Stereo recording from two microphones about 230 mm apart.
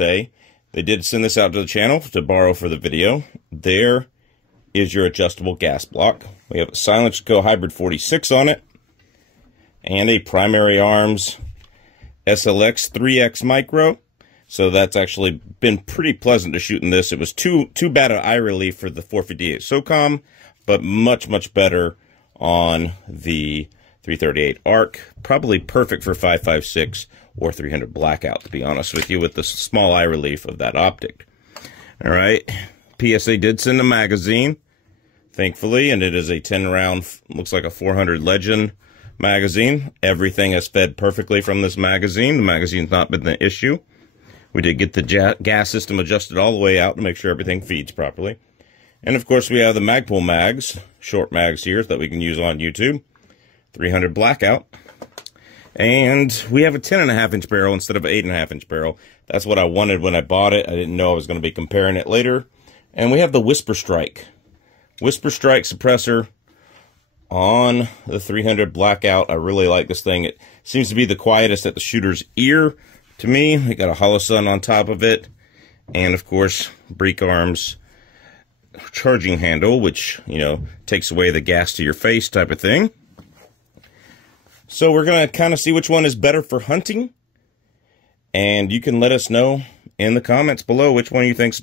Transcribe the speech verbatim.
birthday. They did send this out to the channel to borrow for the video. There is your adjustable gas block. We have a Silence-Co Hybrid forty-six on it, and a Primary Arms S L X three X Micro. So that's actually been pretty pleasant to shoot in this. It was too too bad at eye relief for the four fifty-eight SOCOM, but much, much better on the three thirty-eight ARC. Probably perfect for five five six or three hundred blackout, to be honest with you, with the small eye relief of that optic. All right, P S A did send a magazine, thankfully, and it is a ten round, looks like a four hundred Legend magazine. Everything is fed perfectly from this magazine. The magazine's not been the issue. We did get the gas system adjusted all the way out to make sure everything feeds properly. And of course we have the Magpul mags, short mags here that we can use on YouTube. three hundred blackout. And we have a ten and a half inch barrel instead of an eight and a half inch barrel. That's what I wanted when I bought it. I didn't know I was going to be comparing it later. And we have the Whisper Strike. Whisper Strike suppressor on the three hundred blackout. I really like this thing. It seems to be the quietest at the shooter's ear to me. We got a Holosun on top of it. And of course, Breek Arms charging handle, which, you know, takes away the gas to your face type of thing. So we're going to kind of see which one is better for hunting. And you can let us know in the comments below which one you think's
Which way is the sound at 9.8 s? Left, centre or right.
Left.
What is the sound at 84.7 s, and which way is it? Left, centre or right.
Speech, left.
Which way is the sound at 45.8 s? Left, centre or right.
Left.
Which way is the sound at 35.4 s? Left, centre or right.
Left.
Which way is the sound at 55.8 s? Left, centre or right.
Left.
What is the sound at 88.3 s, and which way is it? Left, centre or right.
Speech, left.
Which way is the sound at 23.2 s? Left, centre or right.
Left.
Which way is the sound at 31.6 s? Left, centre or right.
Left.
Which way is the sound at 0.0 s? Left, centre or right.
Left.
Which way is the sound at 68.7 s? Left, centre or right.
Left.